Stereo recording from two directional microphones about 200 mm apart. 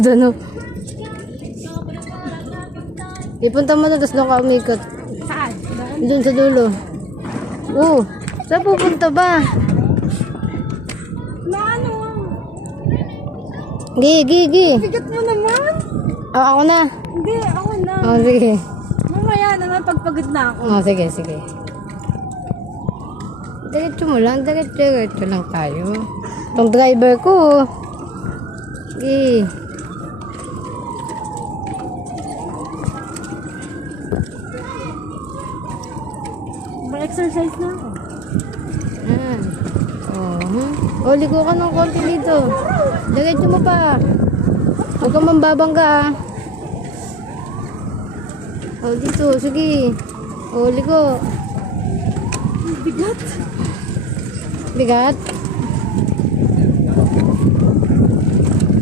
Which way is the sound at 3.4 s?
20° right (ahead or behind).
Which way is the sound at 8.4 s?
5° left (ahead or behind).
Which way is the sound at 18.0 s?
20° right (ahead or behind).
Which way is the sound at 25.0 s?
20° right (ahead or behind).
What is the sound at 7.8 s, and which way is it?
Speech, 20° right (ahead or behind).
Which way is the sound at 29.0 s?
25° right (ahead or behind).